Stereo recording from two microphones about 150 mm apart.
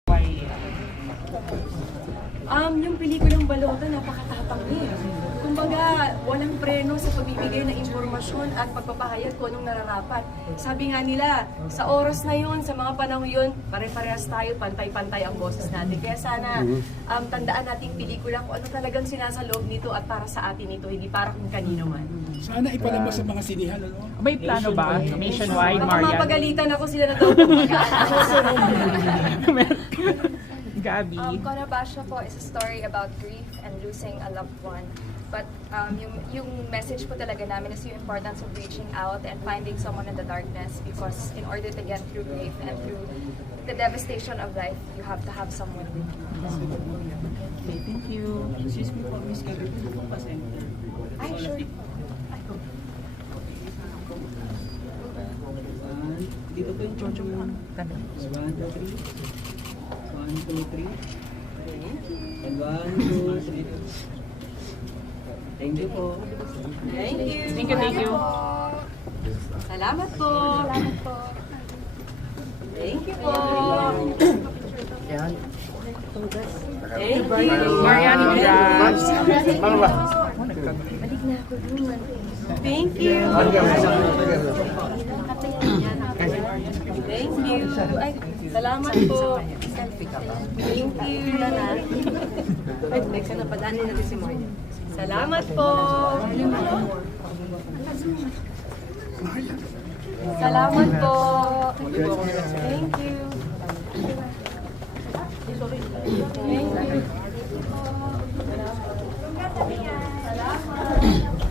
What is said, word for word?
Um, yung pelikulang Balota, napakatapang niya. Kumbaga, walang preno sa pagbibigay ng impormasyon at pagpapahayag kung anong nararapat. Sabi nga nila, sa oras na yun, sa mga panahon yun, pare-parehas tayo, pantay-pantay ang boses natin. Kaya sana um, tandaan nating pelikula kung ano talagang sinasa loob nito at para sa atin ito, hindi para kung kanino man. Sana ipalabas sa mga sinihan, ano? May plano ba? Nationwide, Marian? Baka mapagalitan ako sila na daw Gabi. Um, Konabasha po is a story about grief and losing a loved one. But um, yung, yung message po talaga namin is yung importance of reaching out and finding someone in the darkness, because in order to get through grief and through the devastation of life, you have to have someone with you. Okay, thank you. Excuse me po, Miss Gabi, po pa center. Ay, sure. Dito po yung chocho mo. One, two, three. One, two, three. And one, two, three. Thank you po. Thank you. Thank you, thank you. Salamat po. Salamat po. Thank you po. Yan. Thank you. Marian, Ano ba? Balik na ako dun. Thank you. Thank you. Ay, salamat po. Selfie ka ba? Thank you. Ay, next na padanin natin si Marian. Salamat po. Salamat po. Thank you. Thank you.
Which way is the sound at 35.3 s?
5° left (ahead or behind).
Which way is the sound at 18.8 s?
15° left (ahead or behind).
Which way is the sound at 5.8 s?
15° left (ahead or behind).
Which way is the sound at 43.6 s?
5° left (ahead or behind).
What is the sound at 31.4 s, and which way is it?
A woman's voice, centre (ahead or behind).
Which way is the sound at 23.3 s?
35° left (ahead or behind).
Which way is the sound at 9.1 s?
20° left (ahead or behind).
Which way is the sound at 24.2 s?
20° left (ahead or behind).